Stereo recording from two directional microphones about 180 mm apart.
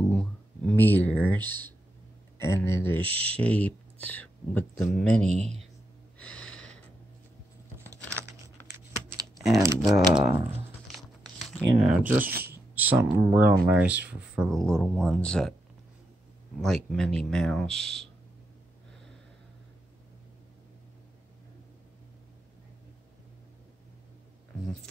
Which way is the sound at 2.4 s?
15° left (ahead or behind).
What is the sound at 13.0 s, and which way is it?
Speech, 15° right (ahead or behind).